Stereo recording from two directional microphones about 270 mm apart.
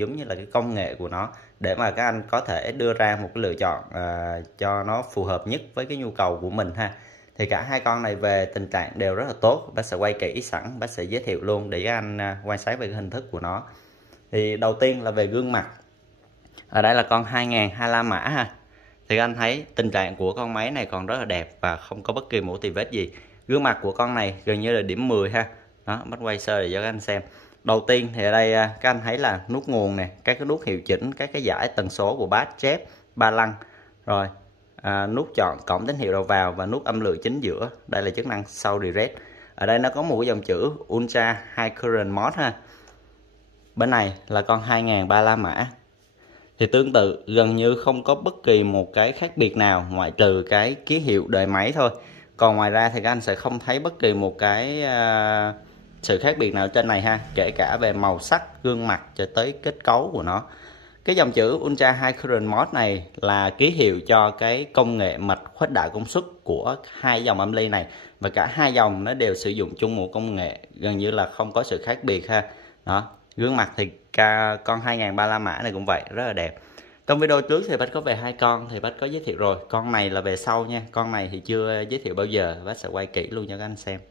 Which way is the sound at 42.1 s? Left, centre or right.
Centre.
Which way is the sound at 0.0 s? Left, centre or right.
Centre.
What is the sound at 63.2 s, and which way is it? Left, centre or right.
Speech, centre.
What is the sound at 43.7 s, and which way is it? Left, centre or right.
A man's voice, centre.